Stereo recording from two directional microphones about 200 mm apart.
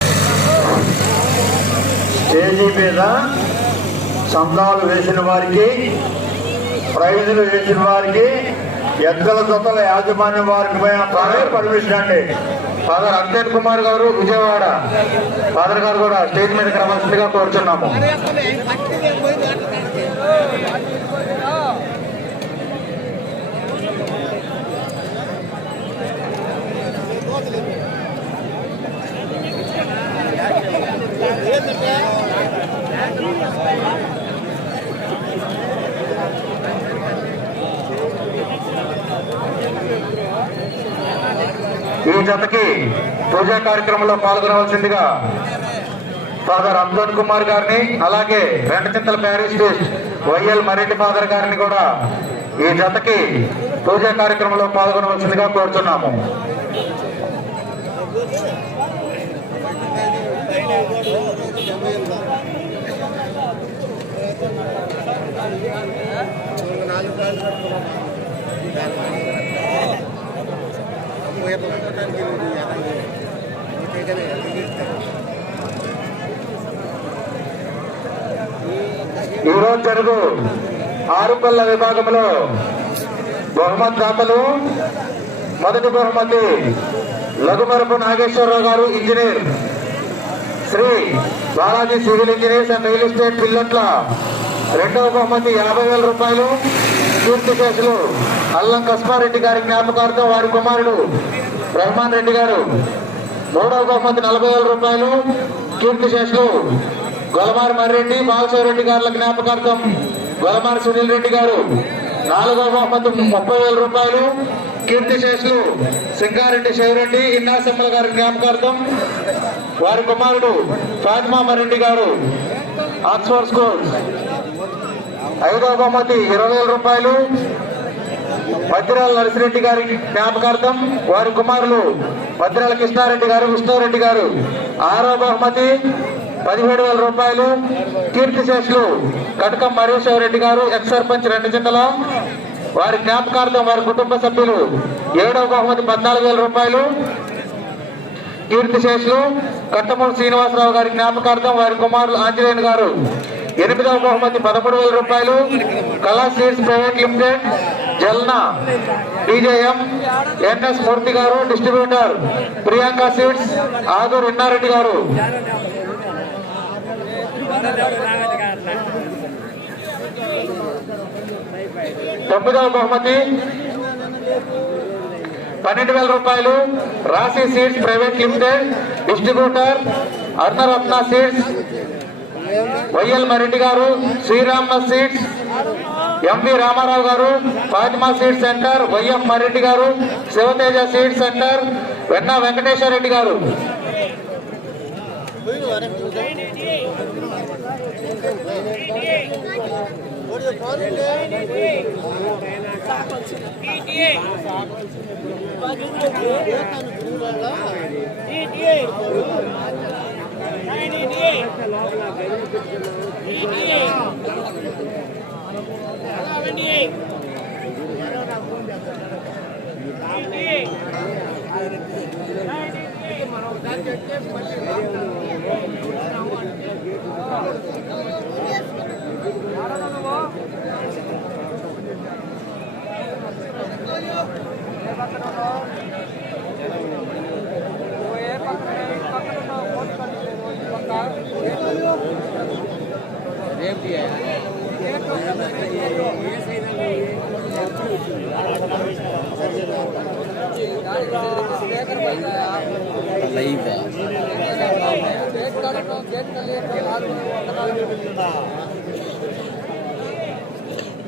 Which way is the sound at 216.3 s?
25° left (ahead or behind).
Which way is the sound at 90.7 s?
15° right (ahead or behind).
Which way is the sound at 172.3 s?
5° right (ahead or behind).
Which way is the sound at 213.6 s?
25° left (ahead or behind).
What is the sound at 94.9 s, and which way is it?
A man's voice, 15° right (ahead or behind).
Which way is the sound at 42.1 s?
15° right (ahead or behind).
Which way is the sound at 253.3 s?
55° left (ahead or behind).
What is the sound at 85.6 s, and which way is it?
A man's voice, 15° right (ahead or behind).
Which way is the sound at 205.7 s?
25° left (ahead or behind).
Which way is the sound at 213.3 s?
25° left (ahead or behind).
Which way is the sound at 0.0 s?
55° left (ahead or behind).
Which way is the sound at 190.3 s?
5° right (ahead or behind).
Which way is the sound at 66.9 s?
55° right (ahead or behind).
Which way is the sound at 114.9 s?
55° right (ahead or behind).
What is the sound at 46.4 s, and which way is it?
A man's voice, 15° right (ahead or behind).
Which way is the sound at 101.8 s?
20° right (ahead or behind).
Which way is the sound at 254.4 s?
20° left (ahead or behind).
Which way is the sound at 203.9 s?
50° left (ahead or behind).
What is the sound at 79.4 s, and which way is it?
A man's voice, 15° right (ahead or behind).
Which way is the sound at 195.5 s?
20° left (ahead or behind).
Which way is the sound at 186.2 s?
5° right (ahead or behind).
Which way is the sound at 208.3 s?
40° left (ahead or behind).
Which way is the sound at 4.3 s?
15° right (ahead or behind).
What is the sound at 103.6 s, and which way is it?
A man's voice, 20° right (ahead or behind).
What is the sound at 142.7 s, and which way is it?
A man's voice, 5° right (ahead or behind).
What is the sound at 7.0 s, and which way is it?
A man's voice, 15° right (ahead or behind).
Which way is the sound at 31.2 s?
35° right (ahead or behind).